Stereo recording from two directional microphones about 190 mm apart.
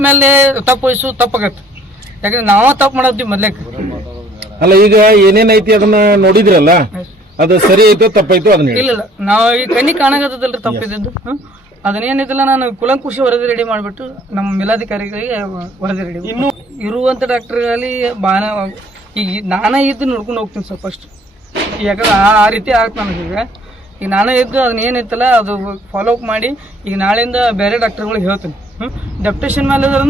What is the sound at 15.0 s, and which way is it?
Speech, 5° right (ahead or behind).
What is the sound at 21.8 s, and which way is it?
Speech, 5° right (ahead or behind).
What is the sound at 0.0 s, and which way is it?
A man's voice, 10° right (ahead or behind).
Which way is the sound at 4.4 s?
55° right (ahead or behind).